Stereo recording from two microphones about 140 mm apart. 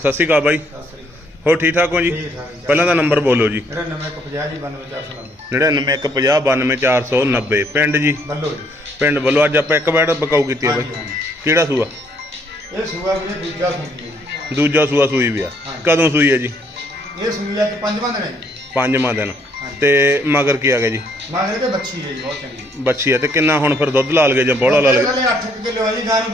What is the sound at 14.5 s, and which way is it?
A man's voice, 15° right (ahead or behind).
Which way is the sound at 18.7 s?
15° right (ahead or behind).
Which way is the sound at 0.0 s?
15° right (ahead or behind).